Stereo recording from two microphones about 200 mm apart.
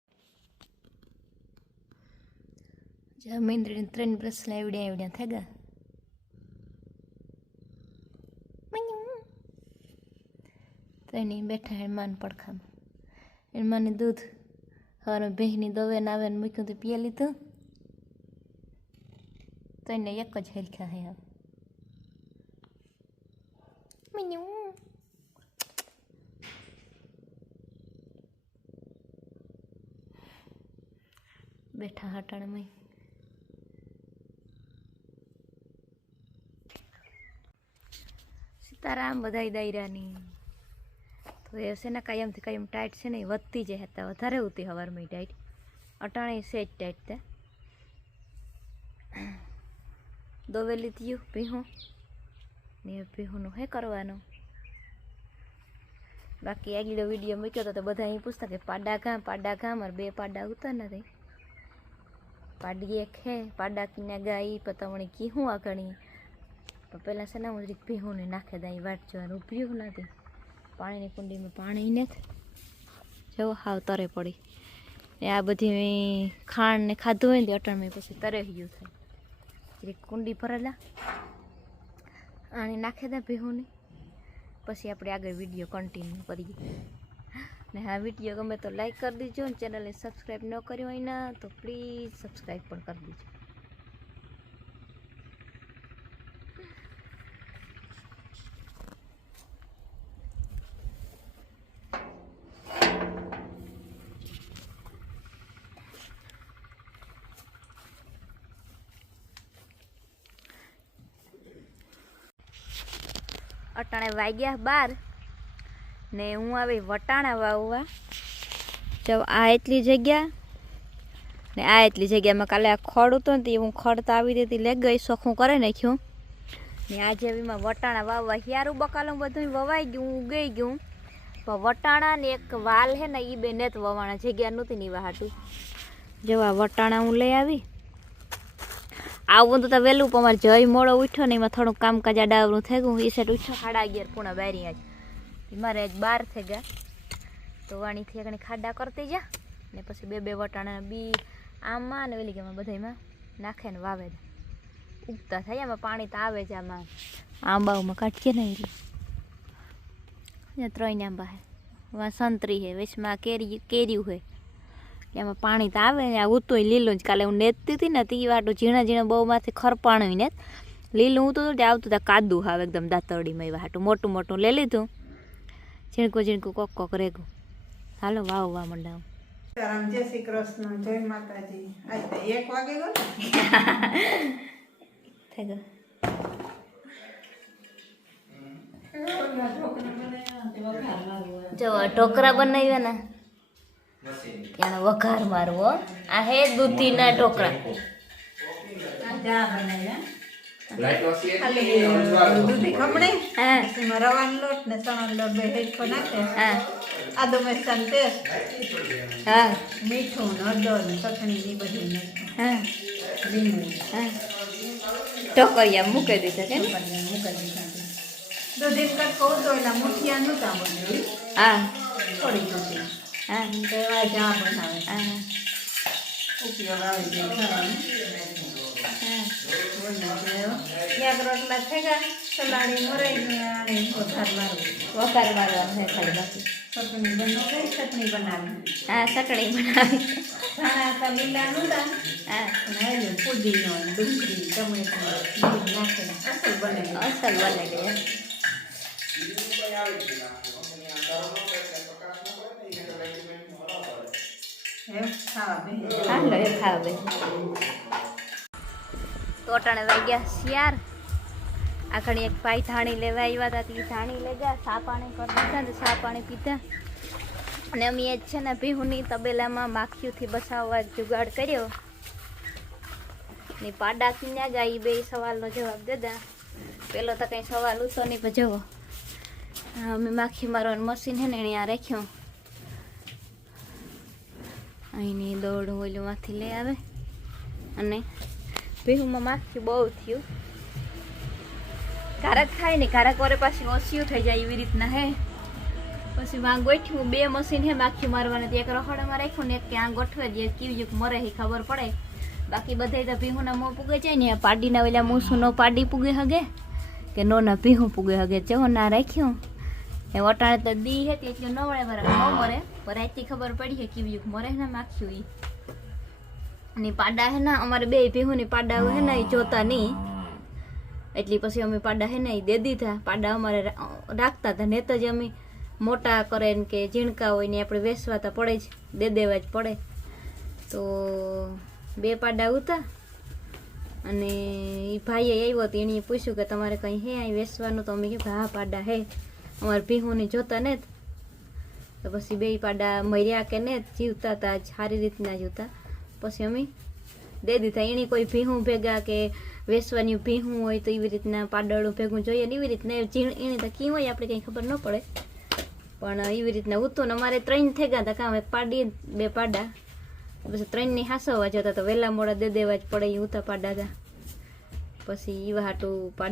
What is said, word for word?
મહેન્દ્રને ત્રણ પ્રશ્ન આવડ્યા આવડ્યા થાગા ત્રણે બેઠા માન પડખામાં એને માને દૂધ હવે ભેહની દવે ને આવે ને મૂક્યું તો પીએ લીધું તો એને એક જ હરખા હે હવે બેઠા હટાણમાં સીતારામ બધાય દાયરાની તો એ છે ને કાયમથી કાયમ ટાઈટ છે ને એ વધતી જાય હતા વધારે હોતી હવારમાં ટાઈટ અટાણે છે જ ટાઈટ ત્યાં દોવેલી થયું ભીહું ને ભીહુંનું હે કરવાનું બાકી આગલો વિડીયો મૂક્યો હતો તો બધા અહીં પૂછતા કે પાડા ઘા પાડા ઘા મારે બે પાડા ઉતર નથી પાડી એક હે પાડા કીને ગાઈ પતવણી કી હું આગણી પણ પહેલાં છે ને હું જરીક ભીહુંને નાખે દઈ વાટ જોવાનું ઉભ્યું નથી પાણીની કુંડીમાં પાણી નથી જવો હાવ તરે પડી ને આ બધી ખાંડ ને ખાધું હોય ને અટાણમાં પછી તરે ગયું થાય જરીક કુંડી ભરેલા આને નાખી દે ભીહુંની પછી આપણે આગળ વિડીયો કન્ટિન્યુ કરીએ ને આ વિડીયો ગમે તો લાઈક કરી દીજો ને ચેનલને સબસ્ક્રાઈબ ન કર્યું હોય ને તો પ્લીઝ સબસ્ક્રાઈબ પણ કરી દીજો અટાણે વાગ્યા બાર ને હું આવી વટાણા વાવવા જો આ એટલી જગ્યા ને આ એટલી જગ્યામાં કાલે આ ખડ હતું ને હું ખડ તો આવી રીતે લઈ ગઈ સોખું કરી નાખ્યું ને આજે એમાં વટાણા વાવવા હિયારું બકાલું બધું વવાઈ ગયું ઉગી ગયું પણ વટાણા ને એક વાલ હે ને એ બે નેત વવાણા જગ્યા નહોતી ની વાહાટું જો આ વટાણા હું લઈ આવી આવું તો વહેલું પણ અમારે જય મોડો ઉઠ્યો ને એમાં થોડુંક કામકાજ આડાવરું થઈ ગયું એ સાઈડ ઉઠ્યો ખાડા અગિયાર પૂણા બારી આજ મારે આજ બાર થઈ ગયા તો વાણીથી આગળ ખાડા કરતી જા ને પછી બે બે વટાણા બી આમાં ને વેલી ગેમાં બધામાં નાખે ને વાવે દે ઉગતા થાય આમાં પાણી તો આવે છે આમાં આંબાઓમાં કાઢીએ ને એટલે ત્રણ આંબા હે વા સંતરી હે વેચમાં કેરી કેર્યું હોય એમાં પાણી તો આવે ને આ ઉતું લીલું જ કાલે હું નેતતી હતી ને તે વાટું ઝીણા ઝીણા બહુ માંથી ખરપાણું ને લીલું ઉતું હતું આવતું ત્યાં કાદું આવે એકદમ દાંતરડીમાં એ વાટું મોટું મોટું લઈ લીધું ઝીણકું ઝીણકું કોક કોક રેગું હાલો વાવ વા મંડાવું જય શ્રી કૃષ્ણ જય માતાજી આજ તો એક વાગે ગયો થઈ ગયો જો ઢોકરા બનાવ્યા ને એનો વઘાર મારવો. આ હે દૂધીના ઢોકળા. દૂધી ખમણી એમાં રવાનો લોટ ને ચણાનો લોટ બે હેઠો નાખે. હા આદુ મરચાં પેસ્ટ. હા મીઠું ને હળદર ને ચટણી ને બધું નાખે. હા લીંબુ. હા ઢોકળિયા મૂકી દીધા કે મૂકી દીધા. દૂધી કટકો હતો એટલે મુઠિયા નહોતા બને. હા થોડી દૂધી. હા તેવા ચા બનાવે. હા ઉપયોગ આવી જાય ખાવાનું. હા એક રોટલા થઈ ગયા. સલાડી મોરાઈ અને વઘાર મારવું. વઘાર મારવાનું છે ખાલી બાકી. ચટણી બનાવી ચટણી બનાવી. હા ચટણી બનાવી. ધાણા હતા લીલા નહોતા. હા અને પુદીનો ડુંગળી ટમેટા નાખીને અસલ બને ગઈ. અસલ બને ગઈ. હાલો એ ખાવા બે તોટાણે વાગ્યા શિયાર. આગળ એક ભાઈ ધાણી લેવા આવ્યા હતા. તે ધાણી લઈ ગયા. સા પાણી કરી દીધા તો સા પાણી પીધા. અને અમે એ જ છે ને ભીહુની તબેલામાં માખીઓથી બસાવવા જુગાડ કર્યો ને પાડા કિન્યા ગયા. એ બે સવાલનો જવાબ દીધા. પેલો તો કંઈ સવાલ ઉતો નહીં પણ જવો અમે માખી મારવાનું મશીન છે ને એને આ રાખ્યું. અહીંની દોડ ઓલુંમાંથી લઈ આવે. અને ભીહુમાં માખી બહુ થયું. કારક થાય ને કારક વરે પાછી ઓછિયું થઈ જાય એવી રીતના હે. પછી વાં ગોઠ્યું. બે મશીન હે માખી મારવાની. એક રખોડામાં રાખ્યું ને એક ક્યાં ગોઠવા દે કેવી યુગ મરે એ ખબર પડે. બાકી બધા તો ભીહુના મોં પૂગે જાય ને. પાડીના ઓલા મૂસું નો પાડી પૂગે હગે કે નો ના ભીહું પૂગે હગે. જેવો ના રાખ્યું એ વટાણે તો દી હે તે ન વળે બરાબર ન મરે. પણ રાતથી ખબર પડી છે કેવી યુગ મરે ને માખ્યું એ. અને પાડા હે ને અમારે બે ભીહુની પાડા હે ને એ જોતા નહીં. એટલી પછી અમે પાડા હે ને એ દે દીધા. પાડા અમારે રાખતા હતા. ને તો જ અમે મોટા કરે ને કે ઝીણકા હોય ને આપણે વેચવા તો પડે જ દે દેવા જ પડે. તો બે પાડા ઉતા. અને એ ભાઈએ આવ્યો હતો. એણે પૂછ્યું કે તમારે કંઈ હે અહીં વેચવાનું? તો અમે કીધું હા પાડા હે. અમારે ભીહુની જોતા ને તો પછી બે પાડા મર્યા કે ને જીવતા હતા સારી રીતના જીવતા. પછી અમે દે દીધા. એની કોઈ ભીહું ભેગા કે વેચવાની ભીહું હોય તો એવી રીતના પાડળું ભેગું જોઈએ ને એવી રીતના ઝીણ એની તો કી હોય આપણે કંઈ ખબર ન પડે. પણ એવી રીતના ઉતું ને અમારે ત્રણ થઈ ગયા હતા. કામ એક પાડી બે પાડા પછી ત્રણની હાસવવા જતા તો વહેલા મોડા દે દેવા જ પડે. એ ઉતા પાડા હતા. પછી એવા હાટું પાડા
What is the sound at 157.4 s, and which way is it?
Speech, 20° left (ahead or behind).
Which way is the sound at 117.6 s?
20° left (ahead or behind).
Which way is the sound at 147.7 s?
Centre (ahead or behind).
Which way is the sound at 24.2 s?
Centre (ahead or behind).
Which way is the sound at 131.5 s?
10° left (ahead or behind).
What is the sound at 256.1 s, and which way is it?
A woman's voice, 5° right (ahead or behind).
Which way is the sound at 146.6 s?
30° left (ahead or behind).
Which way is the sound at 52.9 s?
5° left (ahead or behind).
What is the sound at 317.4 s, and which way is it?
A woman's voice, 10° left (ahead or behind).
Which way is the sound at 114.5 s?
5° right (ahead or behind).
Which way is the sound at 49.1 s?
10° left (ahead or behind).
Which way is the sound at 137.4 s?
10° left (ahead or behind).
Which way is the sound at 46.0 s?
Centre (ahead or behind).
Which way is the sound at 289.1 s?
20° left (ahead or behind).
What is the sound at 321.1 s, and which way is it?
A woman's voice, centre (ahead or behind).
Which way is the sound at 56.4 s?
5° left (ahead or behind).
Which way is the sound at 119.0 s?
Centre (ahead or behind).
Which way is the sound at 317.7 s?
Centre (ahead or behind).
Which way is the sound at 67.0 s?
10° left (ahead or behind).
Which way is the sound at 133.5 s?
5° right (ahead or behind).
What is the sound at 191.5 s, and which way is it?
A woman's voice, centre (ahead or behind).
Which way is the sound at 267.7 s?
5° left (ahead or behind).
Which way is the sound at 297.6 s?
5° left (ahead or behind).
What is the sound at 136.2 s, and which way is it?
Speech, 10° left (ahead or behind).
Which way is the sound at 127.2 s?
10° left (ahead or behind).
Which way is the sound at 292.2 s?
Centre (ahead or behind).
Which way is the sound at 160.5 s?
10° right (ahead or behind).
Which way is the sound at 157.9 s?
Centre (ahead or behind).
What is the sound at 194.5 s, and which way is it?
A woman's voice, centre (ahead or behind).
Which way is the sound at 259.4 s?
5° left (ahead or behind).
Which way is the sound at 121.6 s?
Centre (ahead or behind).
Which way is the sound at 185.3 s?
Centre (ahead or behind).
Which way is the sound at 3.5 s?
Centre (ahead or behind).